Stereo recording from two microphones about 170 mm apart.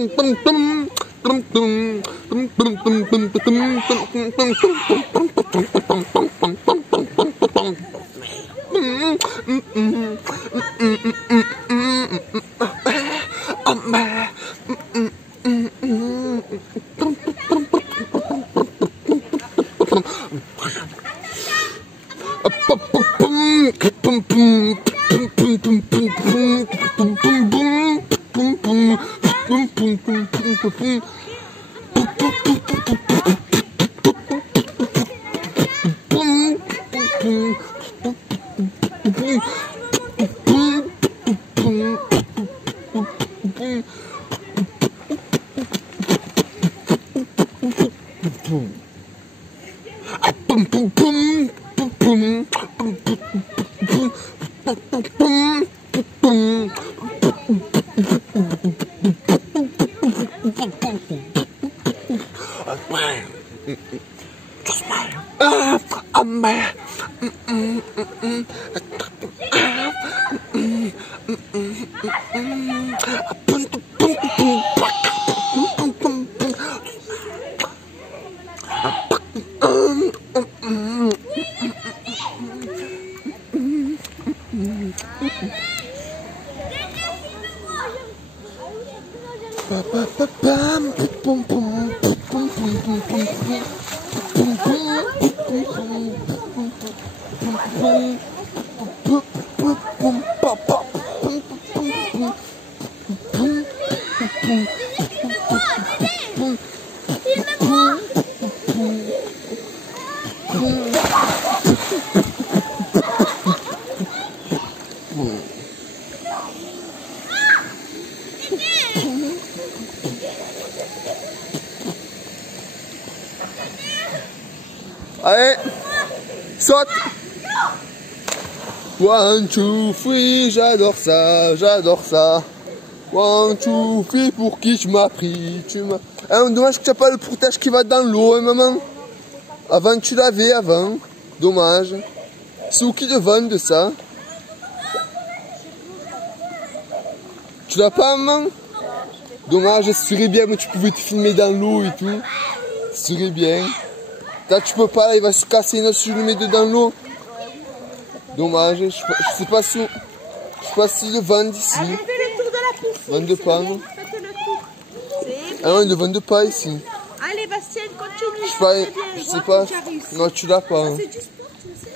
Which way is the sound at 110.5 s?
20° left (ahead or behind).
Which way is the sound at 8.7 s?
10° left (ahead or behind).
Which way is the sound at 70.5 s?
5° left (ahead or behind).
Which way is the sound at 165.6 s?
25° left (ahead or behind).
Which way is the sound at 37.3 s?
15° left (ahead or behind).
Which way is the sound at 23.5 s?
5° right (ahead or behind).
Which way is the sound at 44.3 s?
15° left (ahead or behind).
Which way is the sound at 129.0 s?
25° left (ahead or behind).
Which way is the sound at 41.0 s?
5° right (ahead or behind).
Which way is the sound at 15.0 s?
5° left (ahead or behind).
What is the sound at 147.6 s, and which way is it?
Speech, 35° left (ahead or behind).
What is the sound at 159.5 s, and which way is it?
Speech, 30° left (ahead or behind).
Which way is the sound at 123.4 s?
55° right (ahead or behind).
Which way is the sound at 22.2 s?
5° left (ahead or behind).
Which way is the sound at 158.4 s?
35° left (ahead or behind).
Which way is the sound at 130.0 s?
35° left (ahead or behind).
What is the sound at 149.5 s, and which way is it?
Mantra, 40° left (ahead or behind).